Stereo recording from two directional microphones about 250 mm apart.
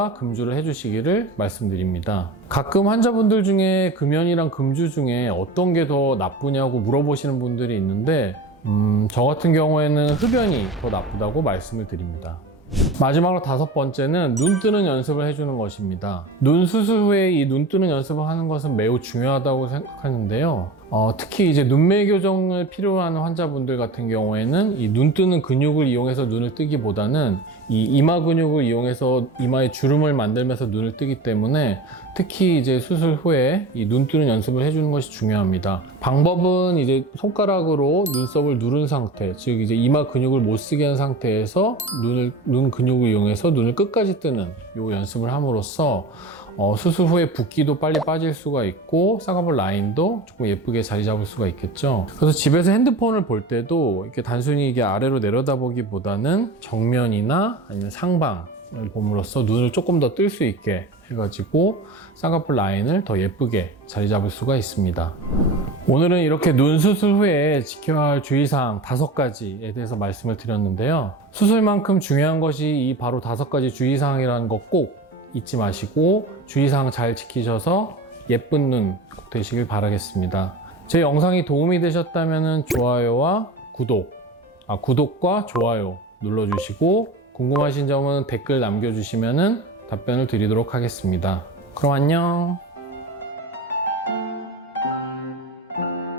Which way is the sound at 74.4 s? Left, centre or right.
Left.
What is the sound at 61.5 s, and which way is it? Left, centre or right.
Speech, left.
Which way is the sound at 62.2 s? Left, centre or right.
Centre.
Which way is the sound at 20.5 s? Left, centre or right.
Left.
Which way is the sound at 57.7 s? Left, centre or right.
Centre.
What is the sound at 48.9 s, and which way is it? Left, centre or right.
Speech, left.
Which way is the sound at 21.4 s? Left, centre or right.
Centre.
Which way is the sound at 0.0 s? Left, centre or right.
Centre.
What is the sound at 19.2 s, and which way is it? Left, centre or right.
Speech, centre.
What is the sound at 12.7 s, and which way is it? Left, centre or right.
Speech, centre.